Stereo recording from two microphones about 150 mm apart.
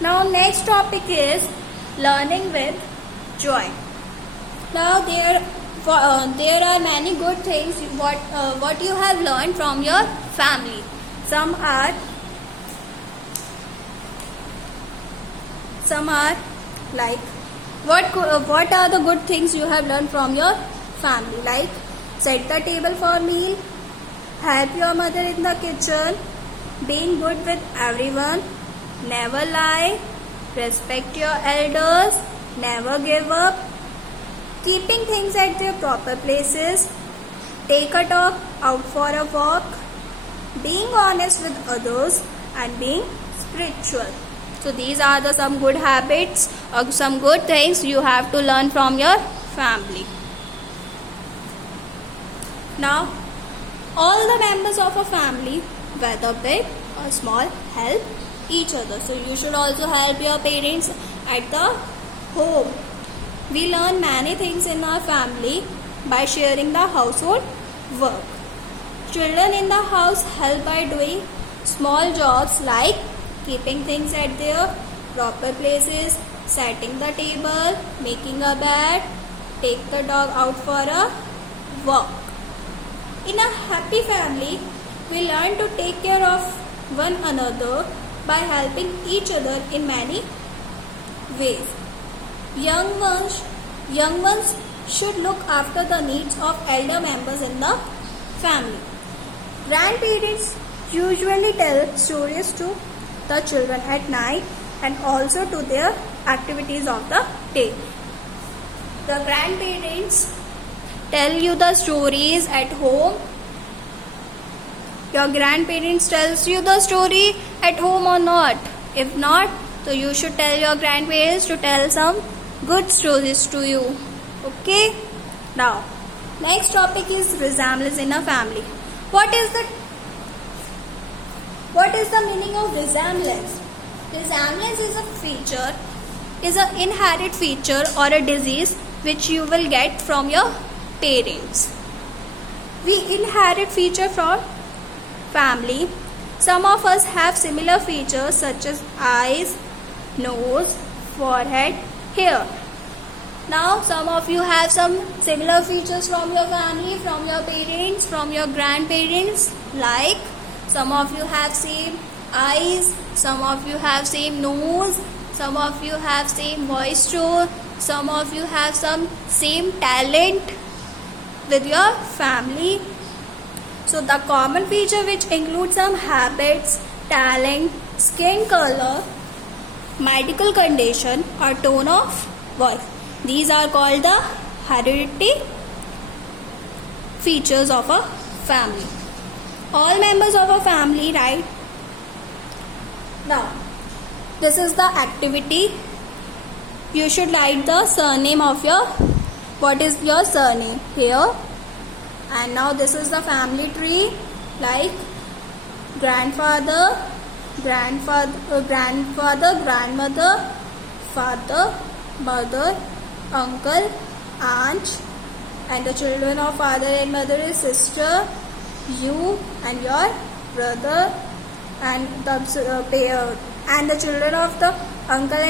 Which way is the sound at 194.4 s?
25° left (ahead or behind).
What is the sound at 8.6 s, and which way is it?
A woman's voice, 20° right (ahead or behind).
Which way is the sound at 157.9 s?
10° left (ahead or behind).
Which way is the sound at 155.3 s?
15° left (ahead or behind).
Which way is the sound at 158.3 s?
5° right (ahead or behind).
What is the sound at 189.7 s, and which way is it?
A woman's voice, 60° left (ahead or behind).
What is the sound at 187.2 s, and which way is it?
A woman's voice, 55° left (ahead or behind).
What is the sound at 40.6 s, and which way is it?
A woman's voice, 15° left (ahead or behind).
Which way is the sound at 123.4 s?
25° right (ahead or behind).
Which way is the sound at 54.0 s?
40° left (ahead or behind).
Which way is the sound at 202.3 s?
25° left (ahead or behind).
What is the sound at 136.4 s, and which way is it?
A woman's voice, 10° right (ahead or behind).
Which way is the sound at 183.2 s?
40° left (ahead or behind).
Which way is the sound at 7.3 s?
20° left (ahead or behind).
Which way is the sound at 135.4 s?
5° left (ahead or behind).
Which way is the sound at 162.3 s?
25° right (ahead or behind).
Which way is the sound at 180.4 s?
55° left (ahead or behind).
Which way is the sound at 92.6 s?
35° left (ahead or behind).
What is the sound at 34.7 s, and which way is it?
A woman's voice, 20° left (ahead or behind).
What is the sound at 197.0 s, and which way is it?
A woman's voice, 45° left (ahead or behind).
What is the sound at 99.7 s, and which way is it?
A woman's voice, 25° left (ahead or behind).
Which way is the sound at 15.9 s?
Centre (ahead or behind).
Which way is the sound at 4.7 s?
30° left (ahead or behind).